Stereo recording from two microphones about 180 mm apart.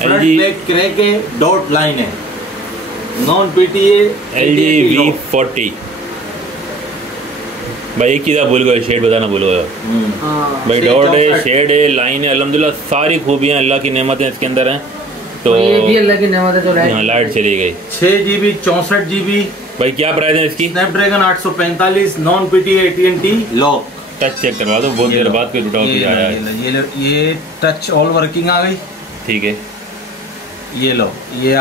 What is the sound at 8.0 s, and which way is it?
Speech, 40° right (ahead or behind).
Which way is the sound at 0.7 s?
30° left (ahead or behind).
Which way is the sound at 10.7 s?
35° right (ahead or behind).